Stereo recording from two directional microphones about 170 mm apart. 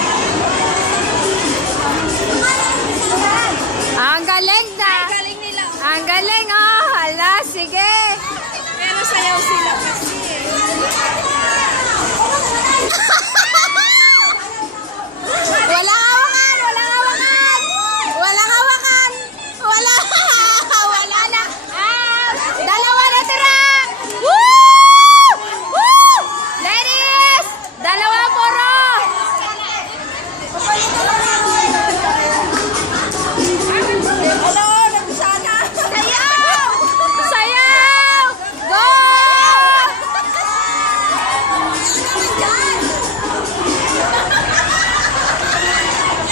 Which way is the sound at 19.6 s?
25° right (ahead or behind).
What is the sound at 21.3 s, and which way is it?
Children playing, 10° right (ahead or behind).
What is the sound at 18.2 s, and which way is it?
Child singing, 20° right (ahead or behind).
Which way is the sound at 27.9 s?
10° right (ahead or behind).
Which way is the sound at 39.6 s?
15° right (ahead or behind).